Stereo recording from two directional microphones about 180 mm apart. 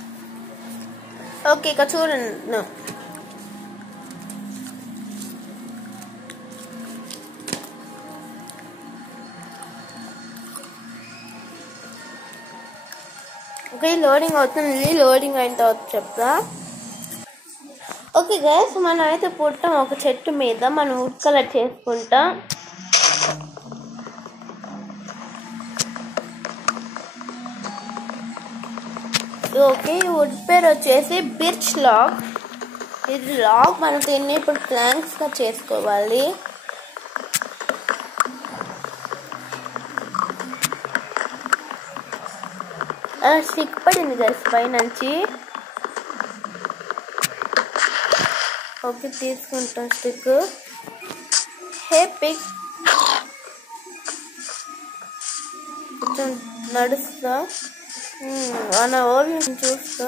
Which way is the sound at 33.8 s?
20° right (ahead or behind).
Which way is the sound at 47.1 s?
60° left (ahead or behind).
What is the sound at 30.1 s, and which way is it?
A child's voice, 20° left (ahead or behind).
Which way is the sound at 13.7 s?
10° left (ahead or behind).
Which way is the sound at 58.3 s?
20° left (ahead or behind).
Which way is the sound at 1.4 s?
5° left (ahead or behind).